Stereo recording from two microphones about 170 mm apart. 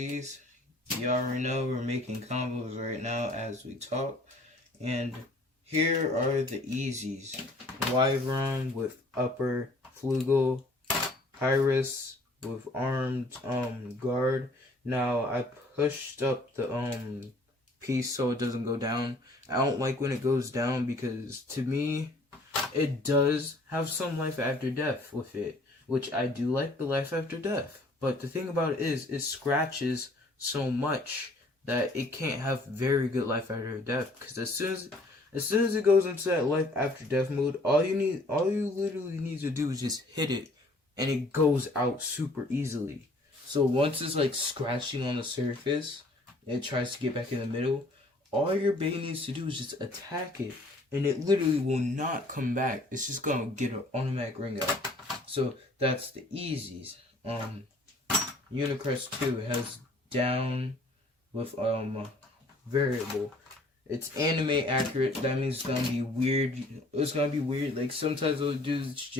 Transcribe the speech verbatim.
You already know we're making combos right now as we talk. And here are the easies. Wyvern with upper Flugel. Pyrus with armed um guard. Now I pushed up the um piece so it doesn't go down. I don't like when it goes down because to me it does have some life after death with it, which I do like the life after death. But the thing about it is it scratches so much that it can't have very good life after death, because as soon as as soon as it goes into that life after death mode, all you need all you literally need to do is just hit it and it goes out super easily. So once it's like scratching on the surface and it tries to get back in the middle, all your Bae needs to do is just attack it and it literally will not come back. It's just gonna get an automatic ring out. So that's the easies. Um Unicrest two has down with um variable. It's anime accurate. That means it's gonna be weird. It's gonna be weird. Like sometimes it'll do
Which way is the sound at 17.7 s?
15° right (ahead or behind).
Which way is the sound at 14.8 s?
10° right (ahead or behind).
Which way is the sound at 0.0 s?
45° right (ahead or behind).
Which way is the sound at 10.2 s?
15° right (ahead or behind).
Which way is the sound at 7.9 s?
25° right (ahead or behind).